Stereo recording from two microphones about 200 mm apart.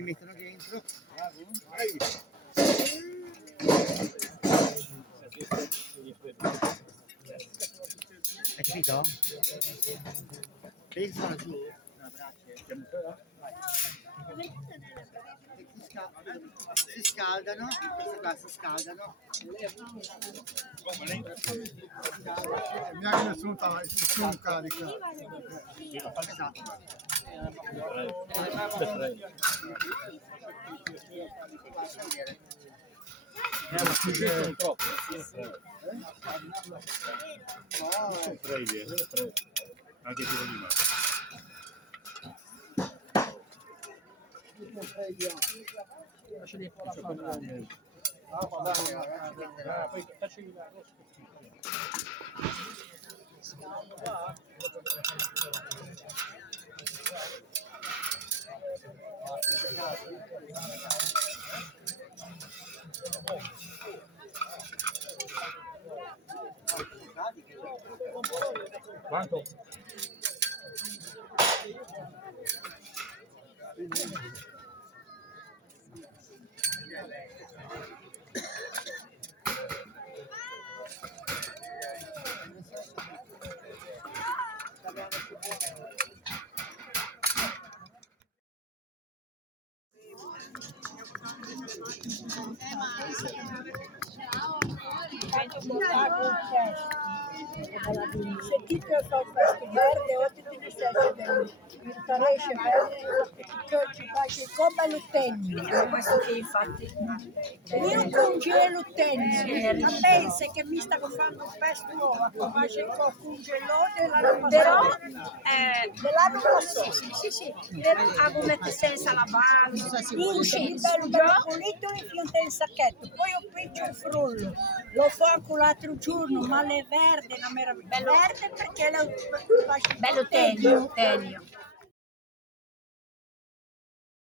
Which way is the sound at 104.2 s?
20° right (ahead or behind).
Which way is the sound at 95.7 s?
40° right (ahead or behind).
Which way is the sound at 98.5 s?
25° right (ahead or behind).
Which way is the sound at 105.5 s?
40° left (ahead or behind).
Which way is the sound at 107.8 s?
55° right (ahead or behind).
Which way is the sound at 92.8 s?
65° left (ahead or behind).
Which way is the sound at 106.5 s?
30° left (ahead or behind).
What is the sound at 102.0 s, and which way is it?
Speech, 15° right (ahead or behind).